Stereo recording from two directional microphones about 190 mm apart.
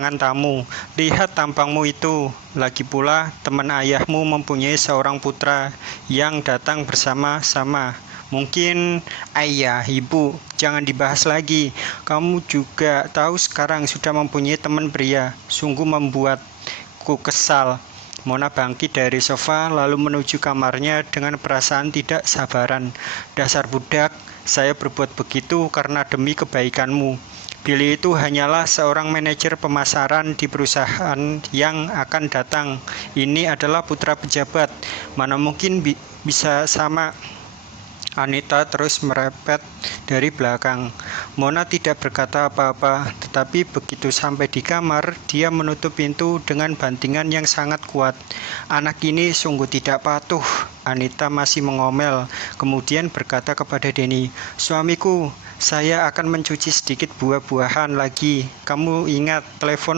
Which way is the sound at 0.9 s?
55° right (ahead or behind).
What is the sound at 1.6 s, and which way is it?
A man's voice, 45° right (ahead or behind).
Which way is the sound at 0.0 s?
55° right (ahead or behind).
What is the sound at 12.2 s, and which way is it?
Speech, 40° right (ahead or behind).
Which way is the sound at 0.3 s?
35° right (ahead or behind).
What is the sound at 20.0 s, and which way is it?
Speech, 50° right (ahead or behind).